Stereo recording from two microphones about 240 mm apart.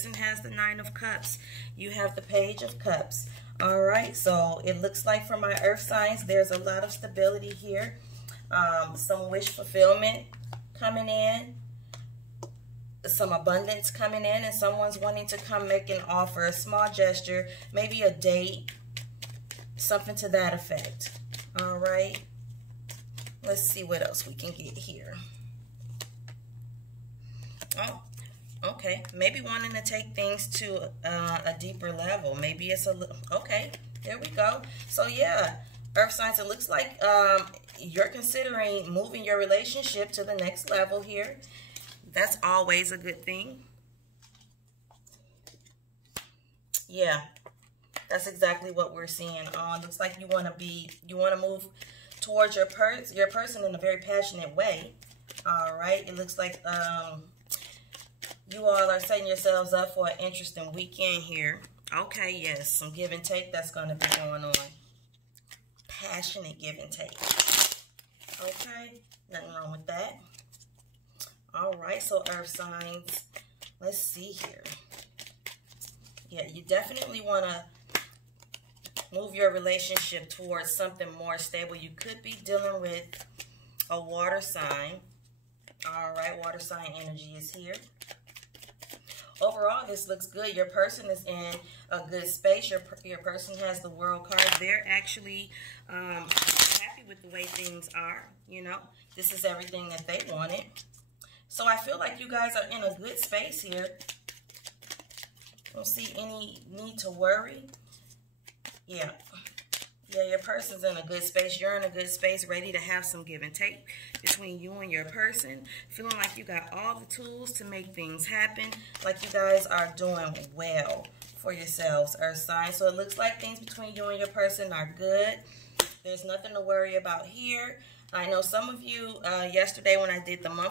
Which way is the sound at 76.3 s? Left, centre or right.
Right.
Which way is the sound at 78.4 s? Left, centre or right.
Right.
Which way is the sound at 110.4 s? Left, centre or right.
Right.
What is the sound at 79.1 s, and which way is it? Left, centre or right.
Speech, right.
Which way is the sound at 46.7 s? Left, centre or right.
Right.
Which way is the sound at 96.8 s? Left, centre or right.
Right.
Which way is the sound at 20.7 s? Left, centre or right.
Right.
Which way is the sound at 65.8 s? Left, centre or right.
Right.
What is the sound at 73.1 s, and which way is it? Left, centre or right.
Scissors, right.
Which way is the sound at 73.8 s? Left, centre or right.
Right.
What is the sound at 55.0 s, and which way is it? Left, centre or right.
Shuffling cards, right.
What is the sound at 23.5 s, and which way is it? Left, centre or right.
Speech, right.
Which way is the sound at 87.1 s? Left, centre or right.
Right.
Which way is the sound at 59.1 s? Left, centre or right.
Right.